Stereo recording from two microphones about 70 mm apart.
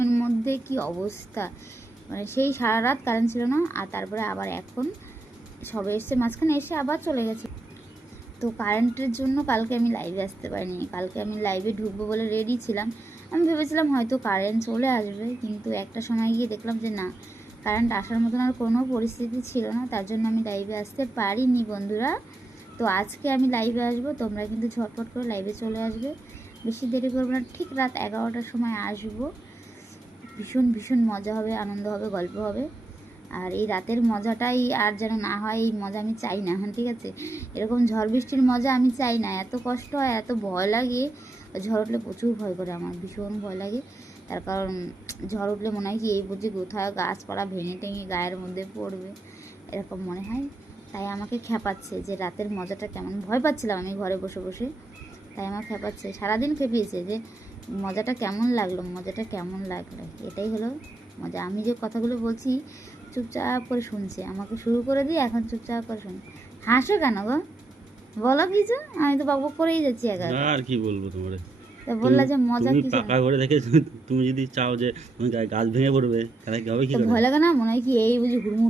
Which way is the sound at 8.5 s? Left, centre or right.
Left.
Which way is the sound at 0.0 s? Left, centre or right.
Left.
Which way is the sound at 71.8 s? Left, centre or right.
Left.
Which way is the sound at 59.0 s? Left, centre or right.
Left.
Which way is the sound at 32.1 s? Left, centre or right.
Left.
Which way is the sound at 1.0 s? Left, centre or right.
Left.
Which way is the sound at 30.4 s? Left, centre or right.
Left.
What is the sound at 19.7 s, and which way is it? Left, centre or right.
A woman's voice, left.